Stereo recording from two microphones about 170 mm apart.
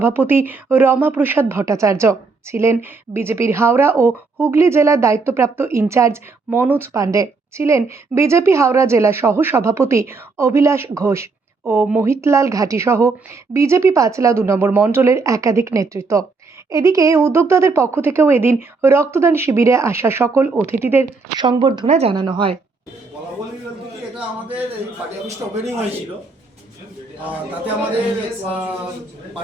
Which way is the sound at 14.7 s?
15° right (ahead or behind).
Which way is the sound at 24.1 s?
10° right (ahead or behind).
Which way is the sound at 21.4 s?
30° right (ahead or behind).